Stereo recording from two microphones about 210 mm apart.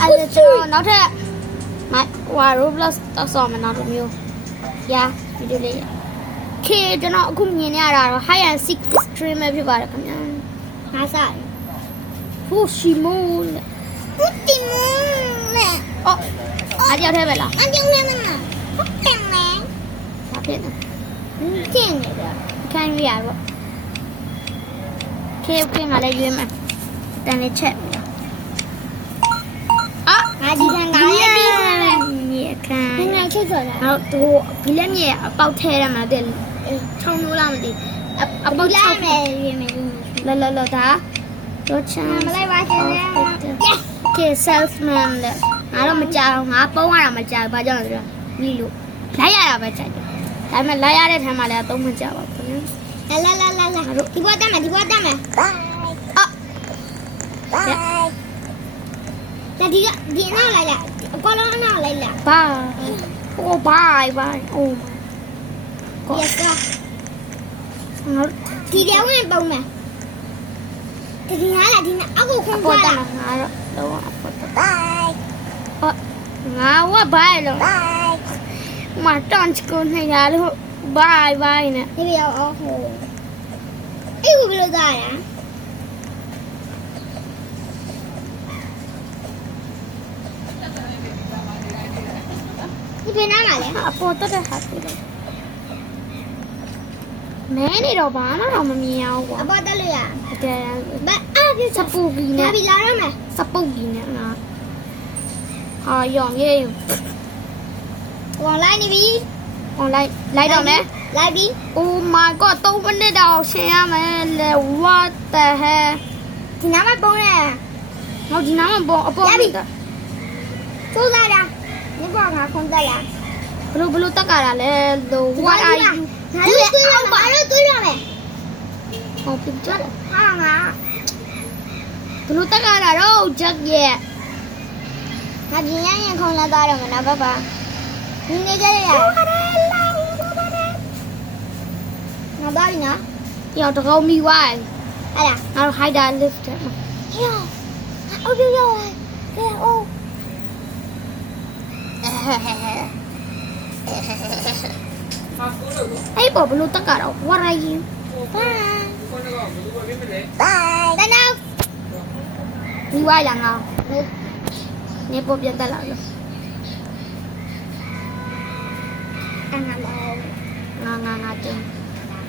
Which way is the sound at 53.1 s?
30° left (ahead or behind).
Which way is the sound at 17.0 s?
5° left (ahead or behind).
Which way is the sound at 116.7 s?
30° left (ahead or behind).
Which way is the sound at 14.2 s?
35° left (ahead or behind).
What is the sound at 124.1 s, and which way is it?
Speech, 5° left (ahead or behind).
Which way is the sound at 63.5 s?
5° left (ahead or behind).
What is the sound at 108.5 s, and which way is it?
A child's voice, 35° left (ahead or behind).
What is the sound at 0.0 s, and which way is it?
Children playing, 10° left (ahead or behind).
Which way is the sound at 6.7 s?
5° left (ahead or behind).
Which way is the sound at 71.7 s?
30° left (ahead or behind).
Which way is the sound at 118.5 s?
5° left (ahead or behind).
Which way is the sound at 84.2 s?
35° left (ahead or behind).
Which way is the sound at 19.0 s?
30° left (ahead or behind).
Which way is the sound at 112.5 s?
5° left (ahead or behind).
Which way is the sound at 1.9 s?
10° left (ahead or behind).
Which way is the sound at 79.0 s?
Centre (ahead or behind).